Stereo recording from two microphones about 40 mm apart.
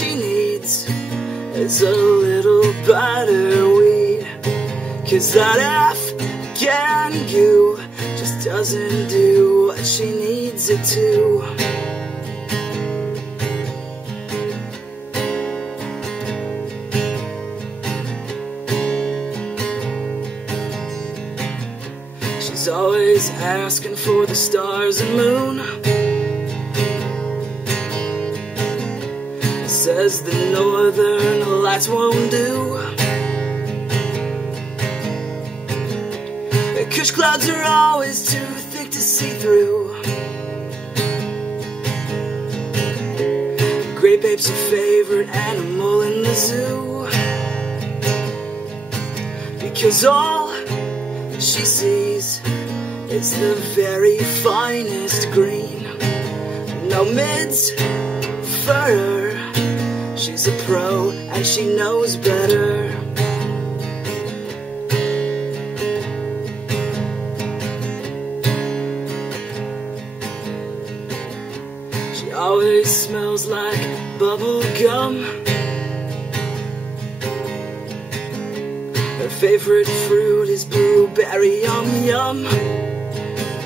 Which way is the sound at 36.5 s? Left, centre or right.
Centre.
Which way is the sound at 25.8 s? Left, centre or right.
Left.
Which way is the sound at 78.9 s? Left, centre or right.
Left.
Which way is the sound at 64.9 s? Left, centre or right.
Left.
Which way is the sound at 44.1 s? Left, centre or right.
Left.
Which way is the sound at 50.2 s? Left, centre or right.
Left.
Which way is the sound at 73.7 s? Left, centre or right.
Left.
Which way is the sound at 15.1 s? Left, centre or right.
Left.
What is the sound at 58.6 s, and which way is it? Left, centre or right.
Music, centre.